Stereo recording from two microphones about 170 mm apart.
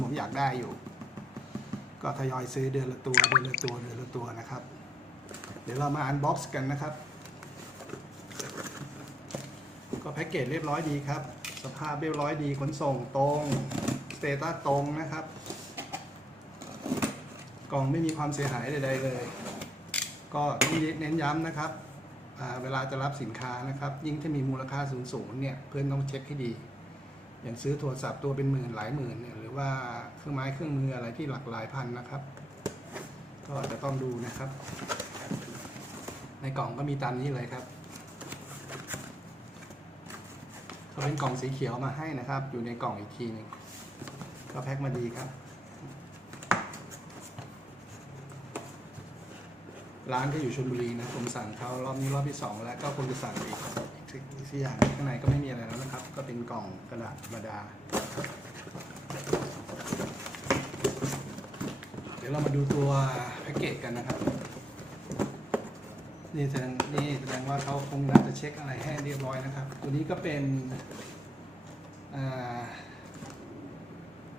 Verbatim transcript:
ผมอยากได้อยู่ก็ทยอยซื้อเดือนละตัวเดือนละตัวเดือนละตัวนะครับเดี๋ยวเรามาอันบ็อกซ์กันนะครับก็แพ็กเกจเรียบร้อยดีครับสภาพเรียบร้อยดีขนส่งตรงสเตตัสตรงนะครับกล่องไม่มีความเสียหายใดๆเลยก็ต้องเน้นย้ำนะครับเวลาจะรับสินค้านะครับยิ่งถ้ามีมูลค่าสูงๆเนี่ยเพื่อนต้องเช็คให้ดีอย่างซื้อโทรศัพท์ตัวเป็นหมื่นหลายหมื่นเนี่ยหรือว่าเครื่องไม้เครื่องมืออะไรที่หลักหลายพันนะครับก็จะต้องดูนะครับในกล่องก็มีตามนี้เลยครับเขาเป็นกล่องสีเขียวมาให้นะครับอยู่ในกล่องอีกทีหนึ่งก็แพ็คมาดีครับร้านที่อยู่ชลบุรีนะผมสั่งเขารอบนี้รอบที่สองแล้วก็คงจะสั่งอีกอีกสี่อย่างข้างในก็ไม่มีอะไรแล้วนะครับก็เป็นกล่องกระดาษธรรมดาเดี๋ยวเรามาดูตัวแพ็กเกจกันนะครับนี่แสดงนี่แสดงว่าเขาคงน่าจะเช็คอะไรให้เรียบร้อยนะครับตัวนี้ก็เป็น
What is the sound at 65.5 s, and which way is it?
Writing, 10° right (ahead or behind).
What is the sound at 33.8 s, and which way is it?
A man's voice, centre (ahead or behind).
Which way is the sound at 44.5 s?
Centre (ahead or behind).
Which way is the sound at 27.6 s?
5° left (ahead or behind).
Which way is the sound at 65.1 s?
5° right (ahead or behind).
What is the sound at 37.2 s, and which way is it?
Speech, 5° left (ahead or behind).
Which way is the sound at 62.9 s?
Centre (ahead or behind).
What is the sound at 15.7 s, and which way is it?
Vehicle, 15° right (ahead or behind).